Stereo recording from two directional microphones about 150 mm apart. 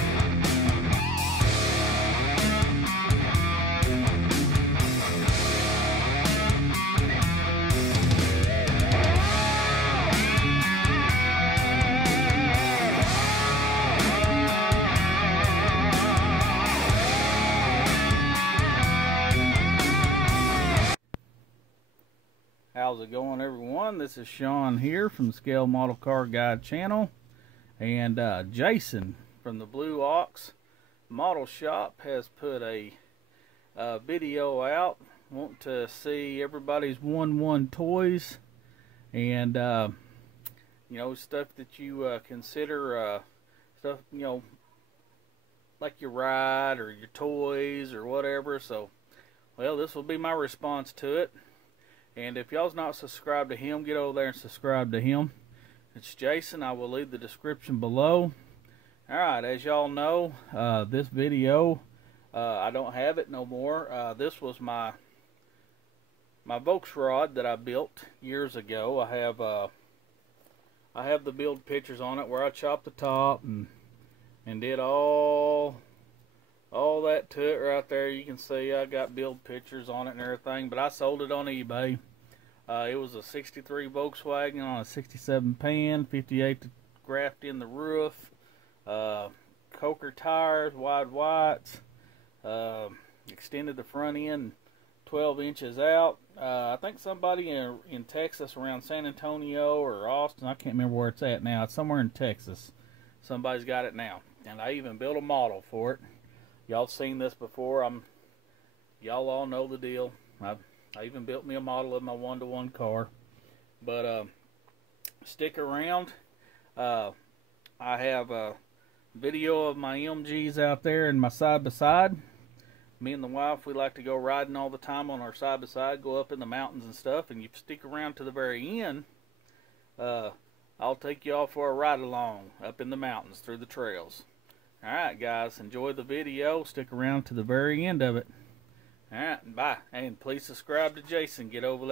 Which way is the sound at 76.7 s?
15° left (ahead or behind).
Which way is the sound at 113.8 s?
50° left (ahead or behind).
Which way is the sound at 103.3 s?
5° left (ahead or behind).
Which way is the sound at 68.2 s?
20° left (ahead or behind).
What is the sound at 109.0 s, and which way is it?
Speech, 25° left (ahead or behind).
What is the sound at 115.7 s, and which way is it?
Speech, 30° left (ahead or behind).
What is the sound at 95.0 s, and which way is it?
Speech, 35° left (ahead or behind).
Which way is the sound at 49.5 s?
5° left (ahead or behind).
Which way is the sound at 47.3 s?
10° left (ahead or behind).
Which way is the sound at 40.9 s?
10° left (ahead or behind).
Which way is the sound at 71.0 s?
20° left (ahead or behind).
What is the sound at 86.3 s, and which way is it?
Speech, 10° left (ahead or behind).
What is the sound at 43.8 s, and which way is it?
Speech, 20° left (ahead or behind).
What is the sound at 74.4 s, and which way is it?
Speech, 15° left (ahead or behind).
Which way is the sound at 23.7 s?
25° left (ahead or behind).